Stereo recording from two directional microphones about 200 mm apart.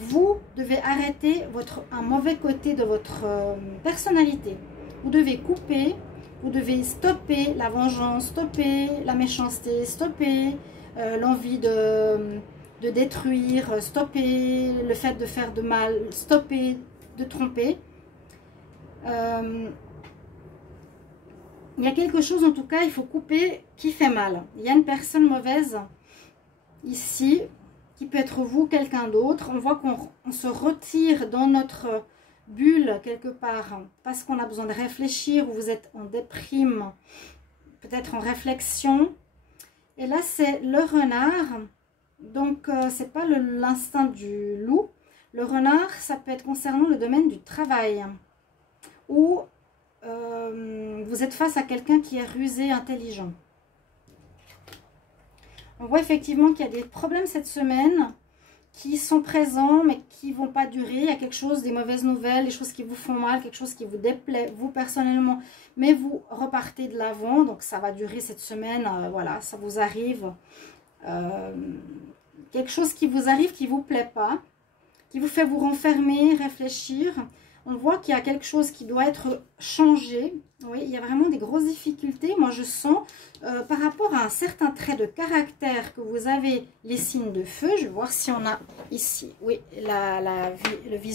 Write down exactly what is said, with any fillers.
Vous devez arrêter votre, un mauvais côté de votre euh, personnalité. Vous devez couper, vous devez stopper la vengeance, stopper la méchanceté, stopper euh, l'envie de, de détruire, stopper le fait de faire de mal, stopper de tromper. Euh, il y a quelque chose en tout cas, il faut couper qui fait mal. Il y a une personne mauvaise ici, qui peut être vous, quelqu'un d'autre. On voit qu'on se retire dans notre bulle quelque part parce qu'on a besoin de réfléchir, ou vous êtes en déprime, peut-être en réflexion. Et là c'est le renard, donc euh, c'est pas l'instinct du loup. Le renard, ça peut être concernant le domaine du travail, où euh, vous êtes face à quelqu'un qui est rusé, intelligent. On voit effectivement qu'il y a des problèmes cette semaine qui sont présents mais qui ne vont pas durer. Il y a quelque chose, des mauvaises nouvelles, des choses qui vous font mal, quelque chose qui vous déplaît, vous personnellement, mais vous repartez de l'avant. Donc ça va durer cette semaine, euh, voilà, ça vous arrive. Euh, quelque chose qui vous arrive, qui ne vous plaît pas, qui vous fait vous renfermer, réfléchir. On voit qu'il y a quelque chose qui doit être changé. Oui, il y a vraiment des grosses difficultés. Moi, je sens euh, par rapport à un certain trait de caractère que vous avez, les signes de feu. Je vais voir si on a ici. Oui, la, la, le visuel.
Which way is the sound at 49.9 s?
45° left (ahead or behind).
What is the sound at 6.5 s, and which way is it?
Speech, 45° left (ahead or behind).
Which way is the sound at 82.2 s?
45° left (ahead or behind).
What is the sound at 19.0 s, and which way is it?
Speech, 45° left (ahead or behind).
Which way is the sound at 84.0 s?
45° left (ahead or behind).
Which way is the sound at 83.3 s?
25° left (ahead or behind).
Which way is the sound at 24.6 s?
45° left (ahead or behind).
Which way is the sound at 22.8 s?
45° left (ahead or behind).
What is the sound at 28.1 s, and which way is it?
A woman's voice, 40° left (ahead or behind).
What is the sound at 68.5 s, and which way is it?
A woman's voice, 45° left (ahead or behind).